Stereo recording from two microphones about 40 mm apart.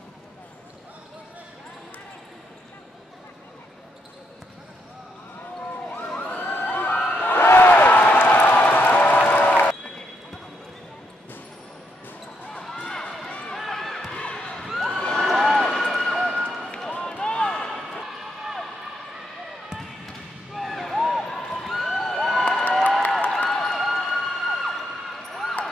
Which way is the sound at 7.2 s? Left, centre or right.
Left.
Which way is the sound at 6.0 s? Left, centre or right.
Left.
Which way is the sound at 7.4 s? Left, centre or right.
Left.